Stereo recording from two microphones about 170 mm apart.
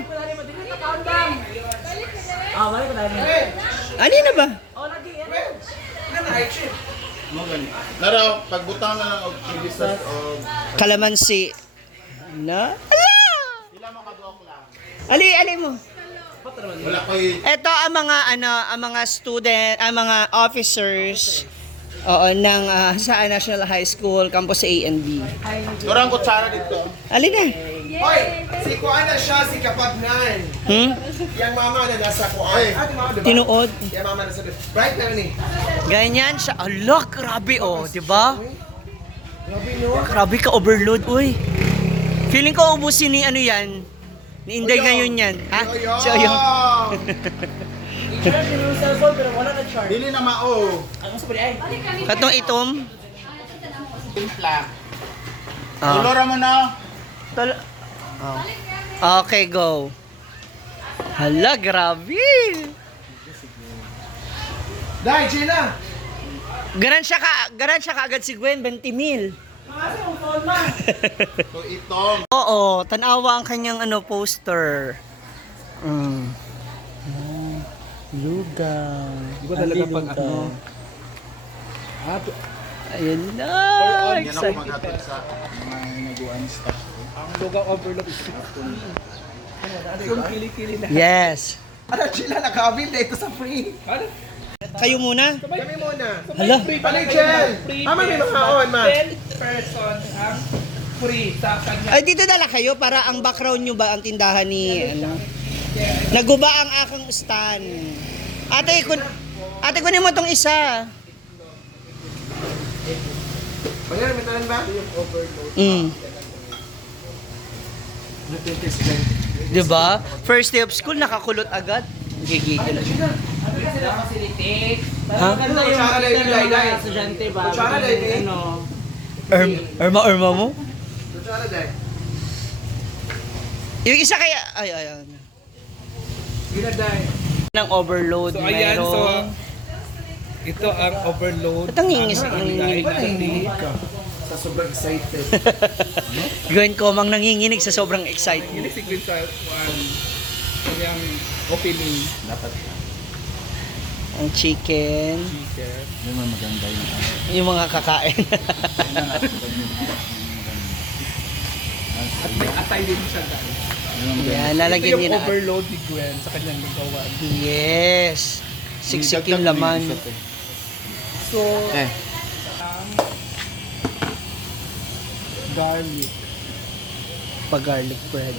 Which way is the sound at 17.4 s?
30° left (ahead or behind).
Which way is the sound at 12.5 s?
50° left (ahead or behind).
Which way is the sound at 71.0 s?
15° left (ahead or behind).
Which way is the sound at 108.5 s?
35° left (ahead or behind).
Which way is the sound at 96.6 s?
30° left (ahead or behind).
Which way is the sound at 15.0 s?
60° left (ahead or behind).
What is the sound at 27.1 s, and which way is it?
Speech, 45° left (ahead or behind).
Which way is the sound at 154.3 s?
30° left (ahead or behind).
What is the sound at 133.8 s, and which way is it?
Speech, 20° left (ahead or behind).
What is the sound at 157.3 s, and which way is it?
Speech, 30° left (ahead or behind).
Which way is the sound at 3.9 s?
65° left (ahead or behind).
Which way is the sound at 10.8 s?
50° left (ahead or behind).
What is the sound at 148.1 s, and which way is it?
Speech, 40° left (ahead or behind).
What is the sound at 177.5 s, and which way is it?
Speech, 35° right (ahead or behind).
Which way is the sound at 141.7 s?
15° left (ahead or behind).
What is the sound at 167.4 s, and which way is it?
Speech, 20° left (ahead or behind).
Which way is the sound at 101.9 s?
65° left (ahead or behind).